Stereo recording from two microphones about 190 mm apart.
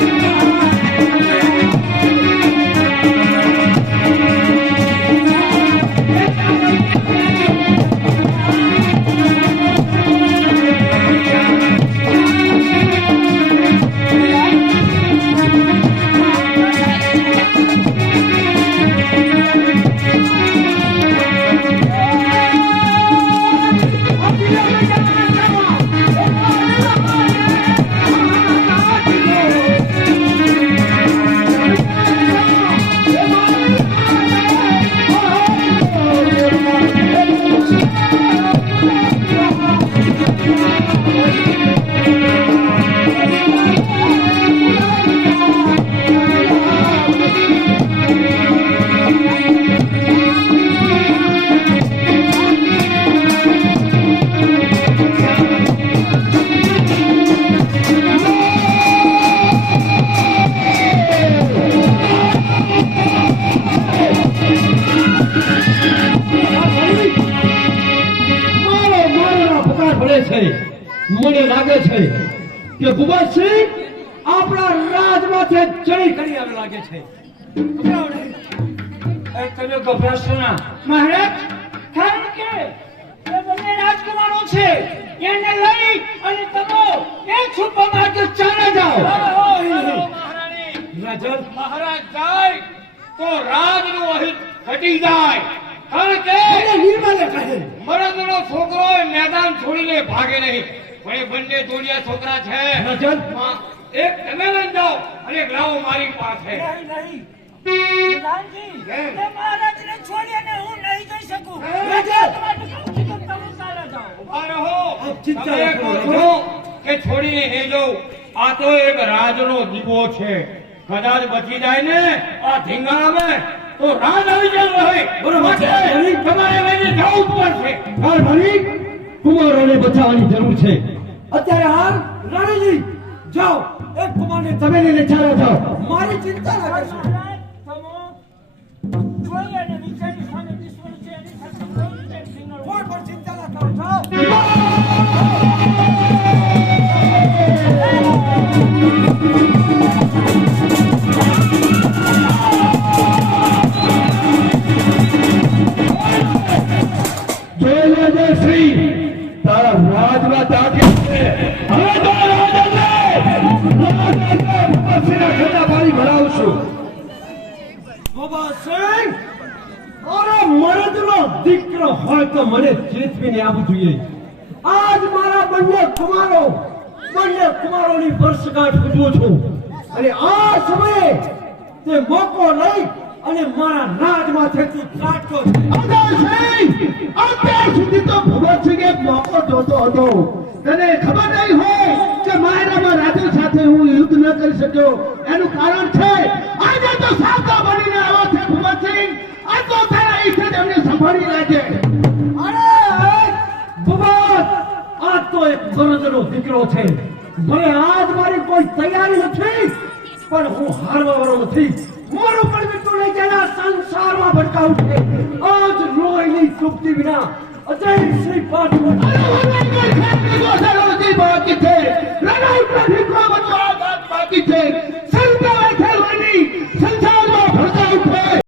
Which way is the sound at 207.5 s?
80° right.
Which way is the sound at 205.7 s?
80° right.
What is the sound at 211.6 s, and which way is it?
A man's voice, 80° right.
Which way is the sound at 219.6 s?
75° right (ahead or behind).